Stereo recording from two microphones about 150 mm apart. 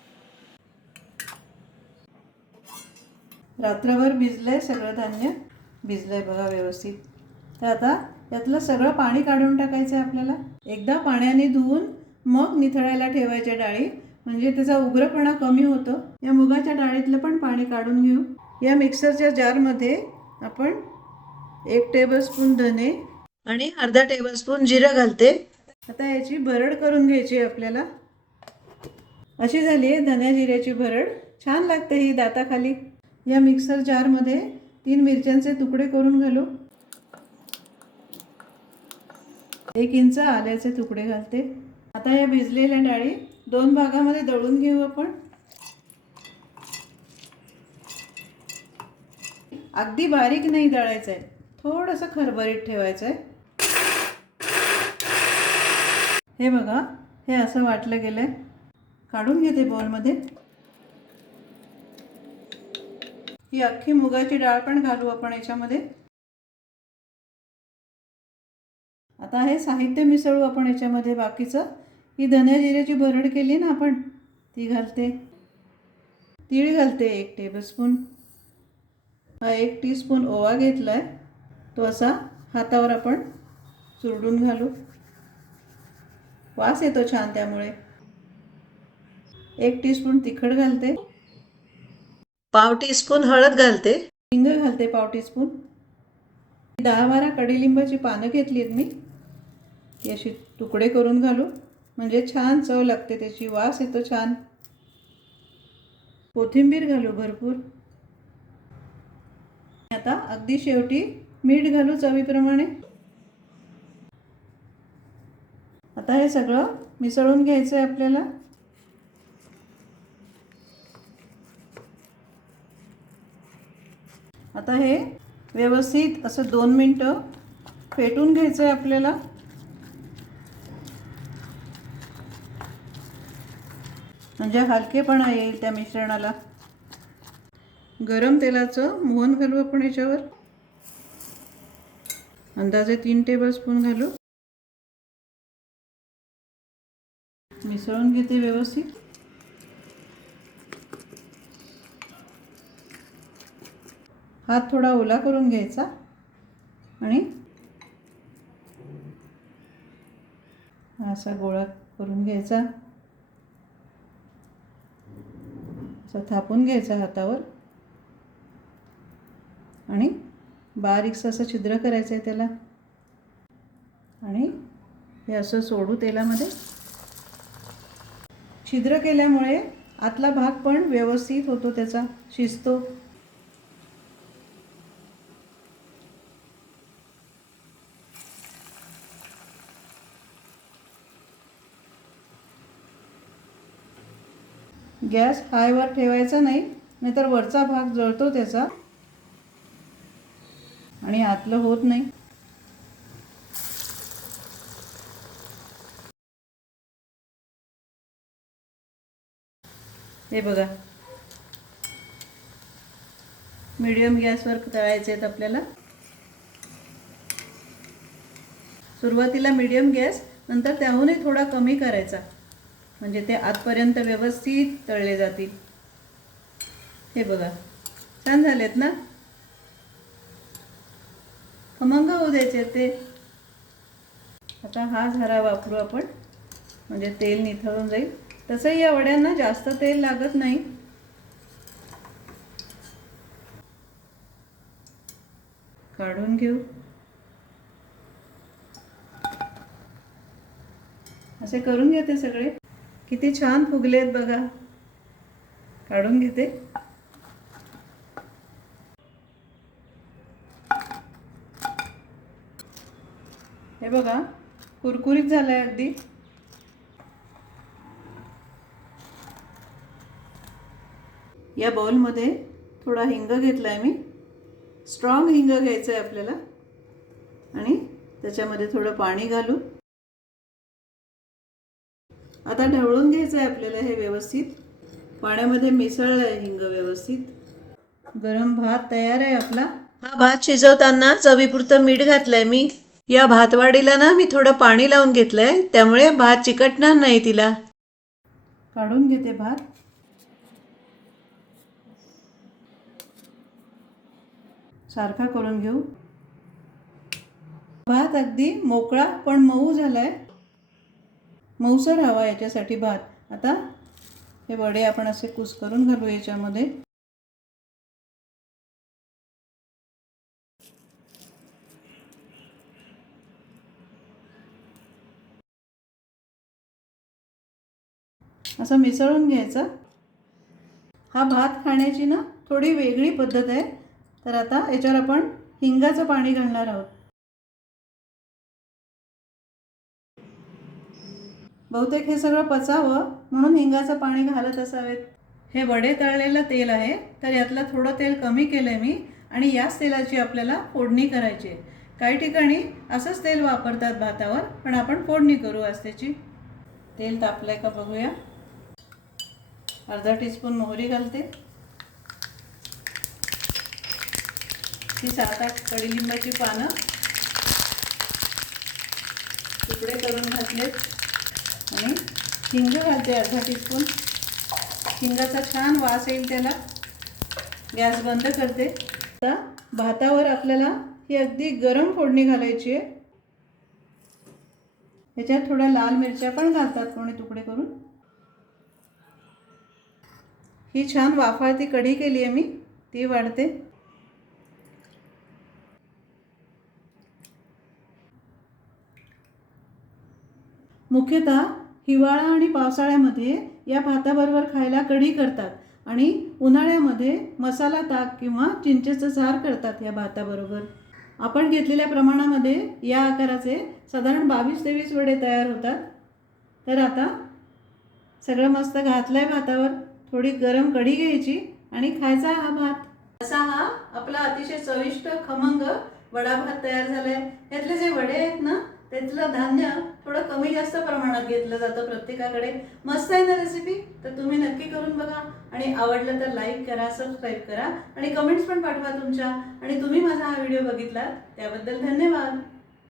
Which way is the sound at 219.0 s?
90° right.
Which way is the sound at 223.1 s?
90° right.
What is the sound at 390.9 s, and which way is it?
A woman's voice, 90° right.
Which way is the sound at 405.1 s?
30° right (ahead or behind).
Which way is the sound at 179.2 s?
90° right.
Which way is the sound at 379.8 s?
90° right.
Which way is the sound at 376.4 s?
20° left (ahead or behind).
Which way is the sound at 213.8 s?
90° right.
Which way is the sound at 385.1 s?
90° right.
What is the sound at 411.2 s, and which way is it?
A woman's voice, 40° right (ahead or behind).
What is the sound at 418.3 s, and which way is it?
A woman's voice, 55° right (ahead or behind).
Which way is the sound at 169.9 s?
90° right.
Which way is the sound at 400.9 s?
30° right (ahead or behind).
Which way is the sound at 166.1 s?
90° right.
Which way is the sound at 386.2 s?
70° right (ahead or behind).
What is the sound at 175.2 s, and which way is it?
Speech, 90° right.